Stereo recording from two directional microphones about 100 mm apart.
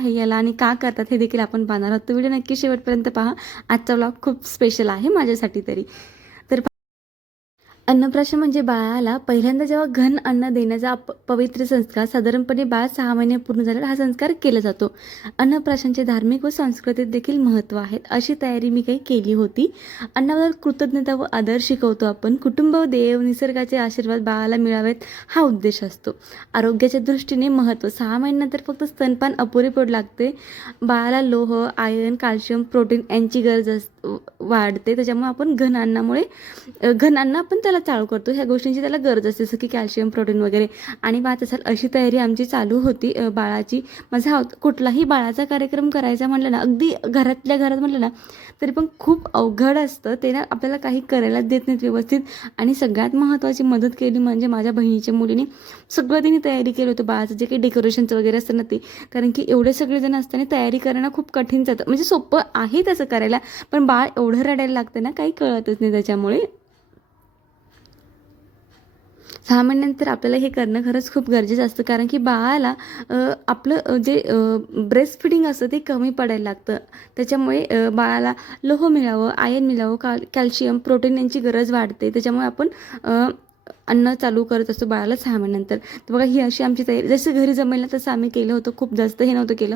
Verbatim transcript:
आहे याला आणि का करतात हे देखील आपण पाहणार आहोत. तो व्हिडिओ नक्की शेवटपर्यंत पहा. आजचा व्लॉग खूप स्पेशल आहे माझ्यासाठी तरी. तर अन्नप्राशन म्हणजे बाळाला पहिल्यांदा जेव्हा घन अन्न देण्याचा पवित्र संस्कार, साधारणपणे बाळ सहा महिने पूर्ण झाल्यावर हा संस्कार केला जातो. अन्नप्राशनचे धार्मिक व सांस्कृतिक देखील महत्त्व आहेत. अशी तयारी मी काही केली होती. अन्नाबद्दल कृतज्ञता व आदर शिकवतो आपण. कुटुंब व देव निसर्गाचे आशीर्वाद बाळाला मिळावेत हा उद्देश असतो. आरोग्याच्या दृष्टीने महत्त्व, सहा महिन्यानंतर फक्त स्तनपान अपुरे पडू लागते. बाळाला लोह, आयर्न, कॅल्शियम, प्रोटीन यांची गरज असते वाढते. त्याच्यामुळे आपण घन अन्नामुळे घन अन्न आपण त्याला चालू करतो. ह्या गोष्टींची त्याला गरज असते, जसं की कॅल्शियम, प्रोटीन वगैरे. आणि पाच असाल अशी तयारी आमची चालू होती बाळाची. माझा कुठलाही बाळाचा कार्यक्रम करायचा म्हटलं ना, अगदी घरातल्या घरात म्हटलं ना तरी पण खूप अवघड असतं. ते ना आपल्याला काही करायलाच देत नाहीत व्यवस्थित. आणि सगळ्यात महत्त्वाची मदत केली म्हणजे माझ्या बहिणीच्या मुलीने. सगळं तिने तयारी केली होती बाळाचं जे काही डेकोरेशनचं वगैरे असतं ना ते. कारण की एवढे सगळेजण असताना तयारी करणं खूप कठीण जातं. म्हणजे सोपं आहे तसं करायला, पण बाळ एवढं रडायला लागतं ना काही कळतच नाही. त्याच्यामुळे सहा महिन्यानंतर आपल्याला हे करणं खरंच खूप गरजेचं असतं. कारण की बाळाला आपलं जे ब्रेस्ट फिडिंग असतं ते कमी पडायला लागतं. त्याच्यामुळे बाळाला लोह मिळावं, आयर्न मिळावं, का कॅल्शियम, प्रोटीन यांची गरज वाढते. त्याच्यामुळे आपण अन्न चालू करत असतो बाळाला सहा महिन्यानंतर. तर बघा ही अशी आमची तयारी, जसं घरी जमेल ना तसं आम्ही केलं होतं. खूप जास्त हे नव्हतं केलं.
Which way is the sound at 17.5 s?
40° right (ahead or behind).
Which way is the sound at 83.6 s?
40° right (ahead or behind).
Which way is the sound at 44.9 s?
45° right (ahead or behind).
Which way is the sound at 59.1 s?
30° right (ahead or behind).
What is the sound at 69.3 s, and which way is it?
A woman's voice, 30° right (ahead or behind).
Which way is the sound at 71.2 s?
40° right (ahead or behind).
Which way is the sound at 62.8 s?
20° right (ahead or behind).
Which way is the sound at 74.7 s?
20° right (ahead or behind).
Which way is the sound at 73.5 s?
35° right (ahead or behind).